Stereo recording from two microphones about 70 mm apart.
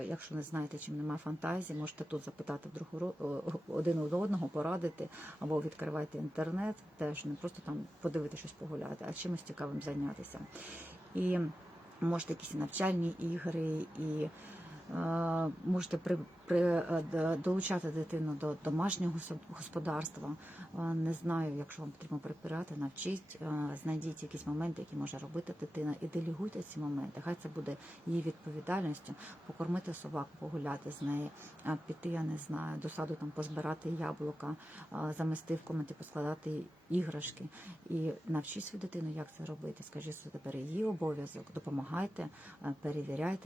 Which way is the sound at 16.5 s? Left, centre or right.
Centre.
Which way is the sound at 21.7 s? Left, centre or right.
Centre.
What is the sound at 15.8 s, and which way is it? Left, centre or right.
Speech, centre.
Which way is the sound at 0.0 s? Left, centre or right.
Right.